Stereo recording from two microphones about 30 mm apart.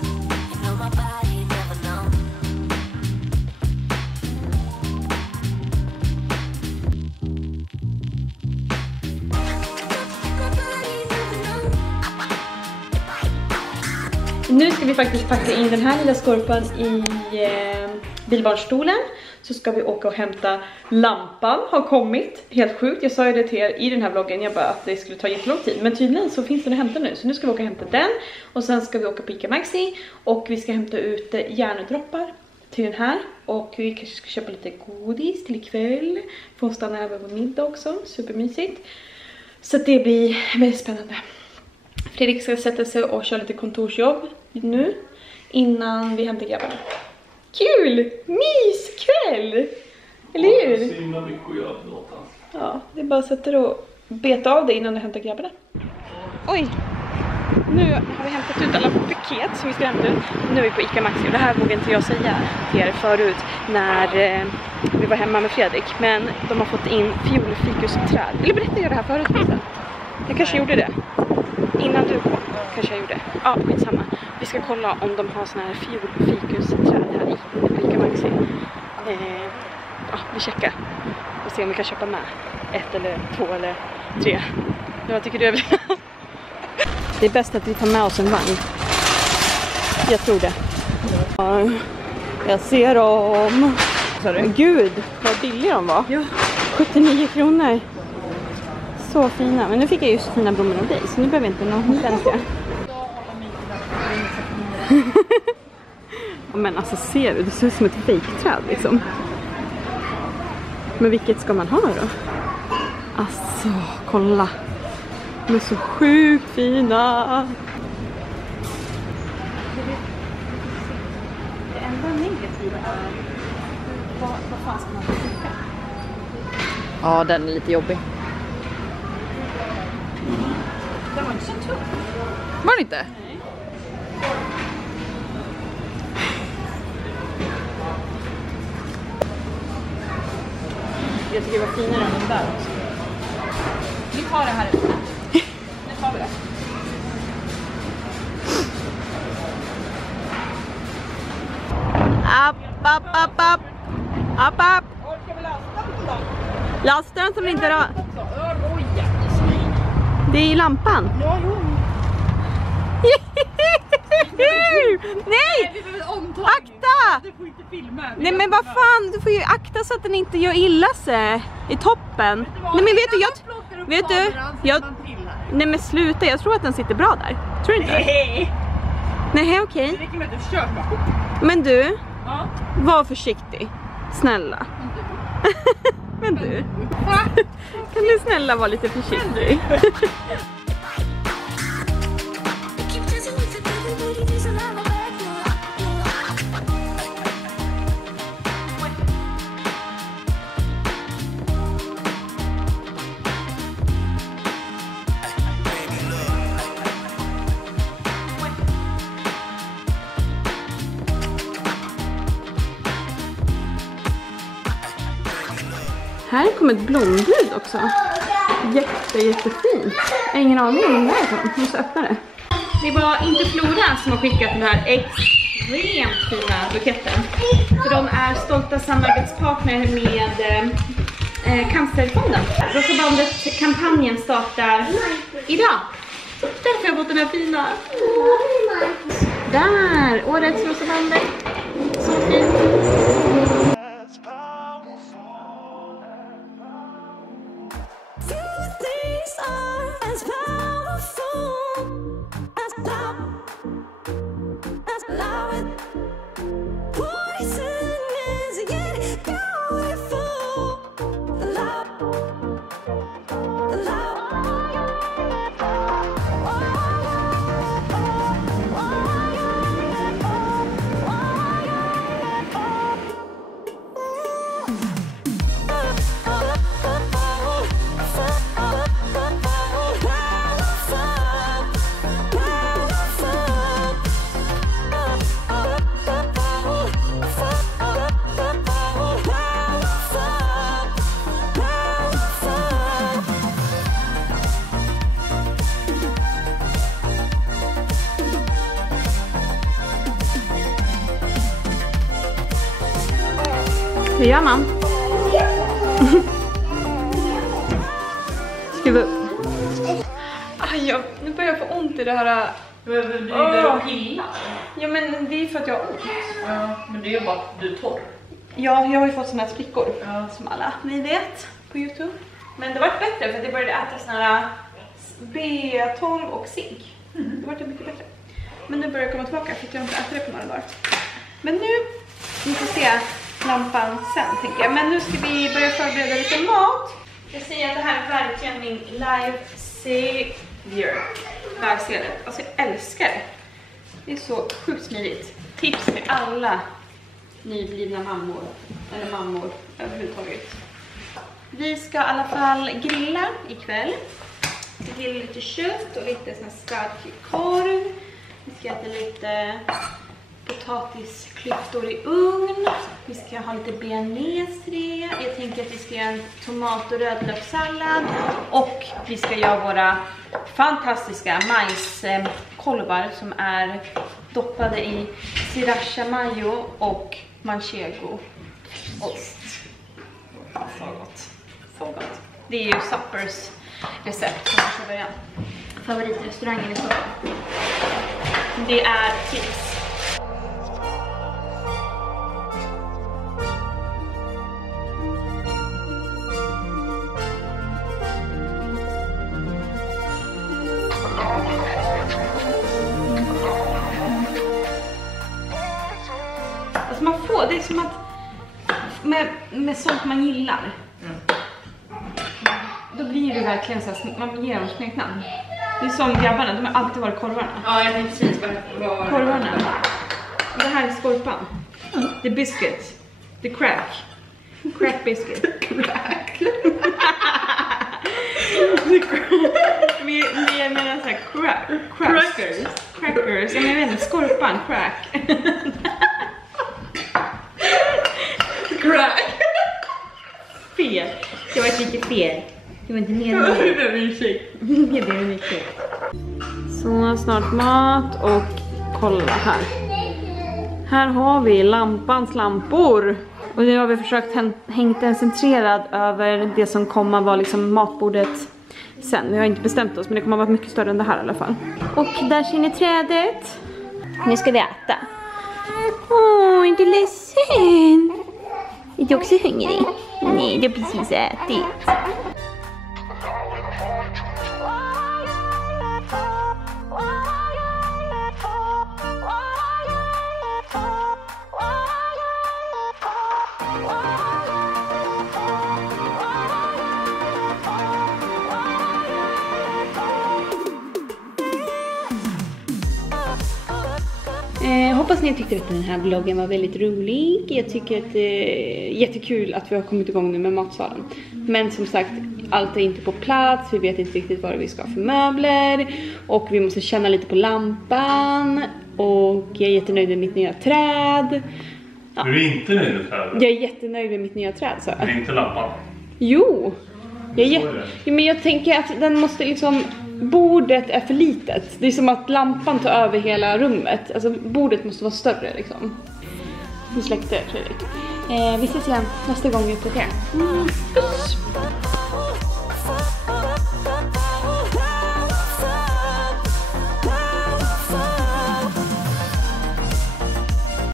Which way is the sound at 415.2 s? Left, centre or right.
Centre.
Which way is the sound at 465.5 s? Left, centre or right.
Centre.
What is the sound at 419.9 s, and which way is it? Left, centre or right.
Tap, centre.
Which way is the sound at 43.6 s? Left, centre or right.
Left.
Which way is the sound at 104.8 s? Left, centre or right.
Centre.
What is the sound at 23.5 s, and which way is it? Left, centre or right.
Speech, centre.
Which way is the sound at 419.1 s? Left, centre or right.
Centre.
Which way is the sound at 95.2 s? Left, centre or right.
Left.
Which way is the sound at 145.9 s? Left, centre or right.
Centre.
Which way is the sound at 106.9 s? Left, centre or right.
Left.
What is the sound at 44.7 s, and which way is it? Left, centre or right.
Speech, centre.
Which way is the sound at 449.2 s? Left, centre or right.
Centre.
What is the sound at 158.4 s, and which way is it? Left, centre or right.
Vehicle, centre.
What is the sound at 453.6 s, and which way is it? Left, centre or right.
A woman's voice, centre.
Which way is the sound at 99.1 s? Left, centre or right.
Left.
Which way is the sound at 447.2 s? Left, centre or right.
Centre.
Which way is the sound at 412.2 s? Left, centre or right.
Centre.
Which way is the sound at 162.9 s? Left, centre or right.
Centre.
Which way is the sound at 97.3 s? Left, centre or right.
Centre.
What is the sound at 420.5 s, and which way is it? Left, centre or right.
A child's voice, centre.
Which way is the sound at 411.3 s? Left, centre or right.
Right.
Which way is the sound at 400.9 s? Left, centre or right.
Centre.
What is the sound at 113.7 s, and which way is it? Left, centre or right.
A woman's voice, centre.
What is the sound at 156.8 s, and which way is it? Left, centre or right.
Speech, centre.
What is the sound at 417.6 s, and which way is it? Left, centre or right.
Speech, right.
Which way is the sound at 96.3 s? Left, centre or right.
Left.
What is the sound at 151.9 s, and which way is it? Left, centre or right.
Vehicle, centre.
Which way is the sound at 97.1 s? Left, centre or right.
Left.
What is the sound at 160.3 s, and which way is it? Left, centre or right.
A woman's voice, centre.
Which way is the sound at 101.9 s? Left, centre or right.
Right.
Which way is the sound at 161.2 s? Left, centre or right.
Centre.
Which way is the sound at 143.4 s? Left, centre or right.
Centre.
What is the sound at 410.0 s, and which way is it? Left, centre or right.
A child's voice, centre.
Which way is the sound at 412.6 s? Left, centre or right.
Centre.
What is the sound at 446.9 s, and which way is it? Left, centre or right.
Music, centre.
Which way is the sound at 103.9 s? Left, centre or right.
Centre.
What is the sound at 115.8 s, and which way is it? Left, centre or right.
Speech, centre.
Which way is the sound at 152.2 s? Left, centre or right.
Centre.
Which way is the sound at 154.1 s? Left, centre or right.
Centre.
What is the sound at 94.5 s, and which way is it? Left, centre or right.
Speech, left.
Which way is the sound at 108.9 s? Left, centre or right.
Centre.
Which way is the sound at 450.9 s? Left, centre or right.
Centre.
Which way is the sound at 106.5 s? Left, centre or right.
Centre.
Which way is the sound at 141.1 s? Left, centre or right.
Centre.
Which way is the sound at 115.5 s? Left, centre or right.
Left.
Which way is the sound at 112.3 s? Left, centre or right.
Centre.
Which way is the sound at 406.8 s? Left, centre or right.
Centre.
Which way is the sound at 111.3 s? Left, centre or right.
Centre.